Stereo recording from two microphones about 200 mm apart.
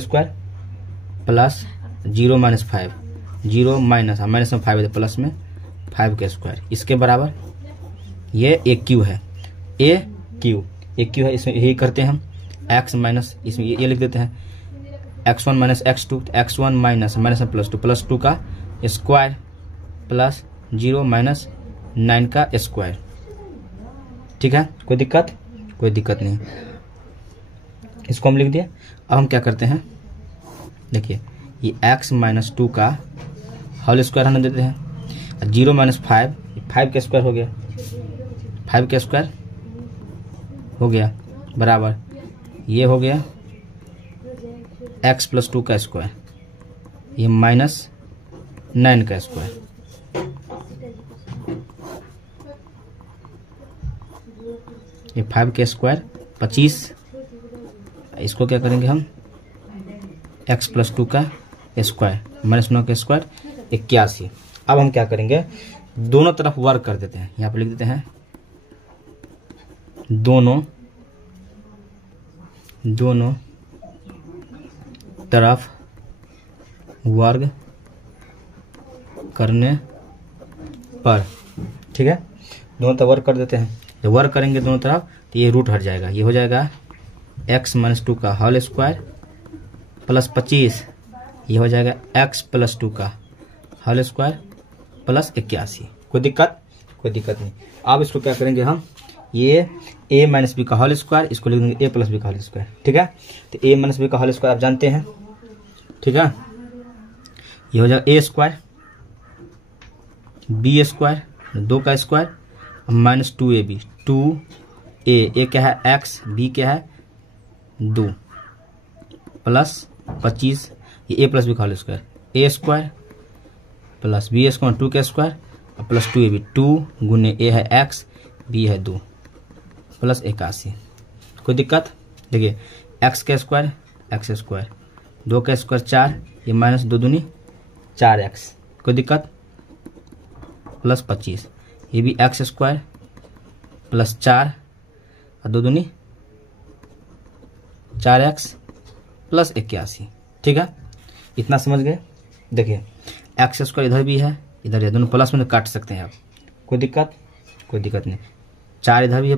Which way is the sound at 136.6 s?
35° right (ahead or behind).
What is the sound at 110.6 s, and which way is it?
Speech, 35° right (ahead or behind).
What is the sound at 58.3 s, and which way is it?
A man's voice, 35° right (ahead or behind).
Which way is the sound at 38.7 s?
35° right (ahead or behind).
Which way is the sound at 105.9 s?
25° right (ahead or behind).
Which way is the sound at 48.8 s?
35° right (ahead or behind).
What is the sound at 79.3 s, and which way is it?
Speech, 40° right (ahead or behind).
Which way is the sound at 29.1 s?
35° right (ahead or behind).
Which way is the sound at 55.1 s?
40° right (ahead or behind).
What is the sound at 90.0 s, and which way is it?
Speech, 40° right (ahead or behind).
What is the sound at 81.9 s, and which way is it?
Speech, 35° right (ahead or behind).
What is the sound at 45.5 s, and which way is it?
A man's voice, 40° right (ahead or behind).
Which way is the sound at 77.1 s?
40° right (ahead or behind).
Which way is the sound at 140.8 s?
35° right (ahead or behind).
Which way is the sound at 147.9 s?
30° right (ahead or behind).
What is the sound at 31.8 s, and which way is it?
A man's voice, 40° right (ahead or behind).